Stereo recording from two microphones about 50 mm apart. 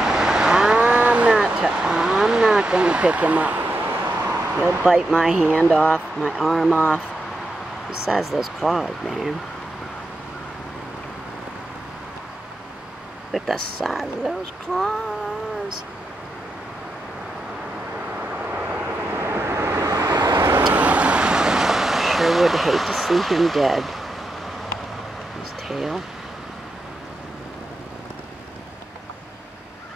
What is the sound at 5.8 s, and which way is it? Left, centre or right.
Speech, left.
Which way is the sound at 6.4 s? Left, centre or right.
Centre.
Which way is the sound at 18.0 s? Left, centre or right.
Right.